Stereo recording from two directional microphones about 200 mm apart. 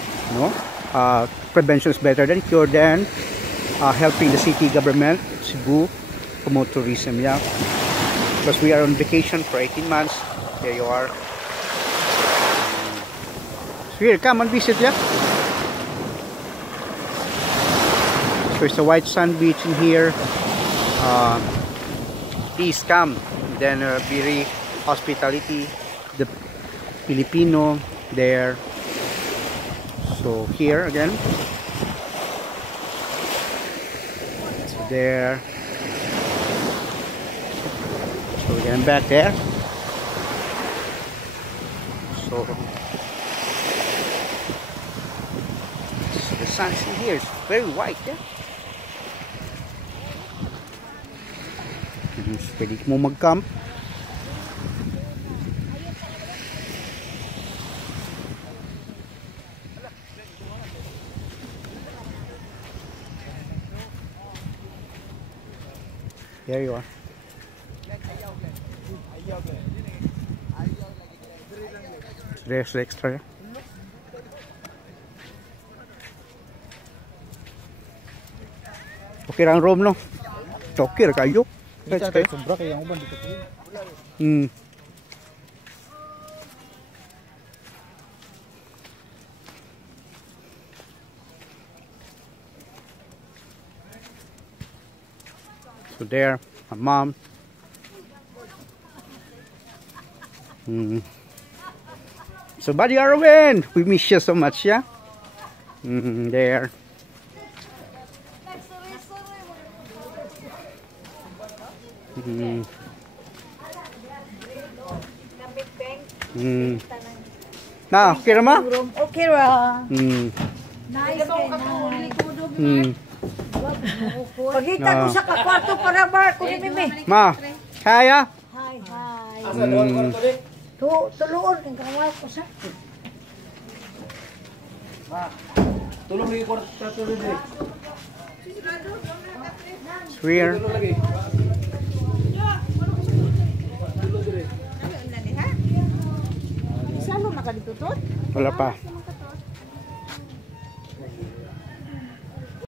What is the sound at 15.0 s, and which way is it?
Waves, 20° right (ahead or behind).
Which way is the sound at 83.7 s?
10° left (ahead or behind).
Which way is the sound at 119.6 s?
15° left (ahead or behind).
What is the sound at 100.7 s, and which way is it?
Speech, 5° left (ahead or behind).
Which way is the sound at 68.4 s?
20° right (ahead or behind).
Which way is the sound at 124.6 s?
10° left (ahead or behind).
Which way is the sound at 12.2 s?
15° right (ahead or behind).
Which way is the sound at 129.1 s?
20° left (ahead or behind).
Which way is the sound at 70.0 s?
10° left (ahead or behind).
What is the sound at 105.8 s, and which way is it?
Speech, 5° left (ahead or behind).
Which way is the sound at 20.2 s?
25° right (ahead or behind).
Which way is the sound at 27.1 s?
5° left (ahead or behind).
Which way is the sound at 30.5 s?
Centre (ahead or behind).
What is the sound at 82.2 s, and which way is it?
Speech, 5° right (ahead or behind).